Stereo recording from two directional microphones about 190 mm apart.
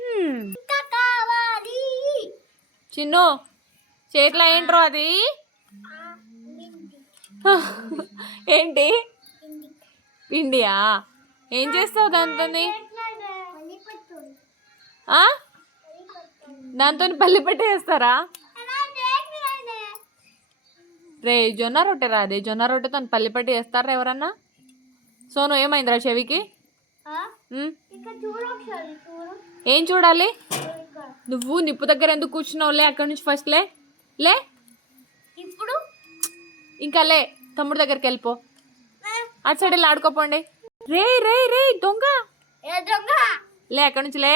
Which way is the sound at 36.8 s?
20° right (ahead or behind).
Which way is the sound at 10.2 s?
20° right (ahead or behind).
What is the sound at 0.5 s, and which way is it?
Child singing, centre (ahead or behind).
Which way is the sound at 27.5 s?
25° right (ahead or behind).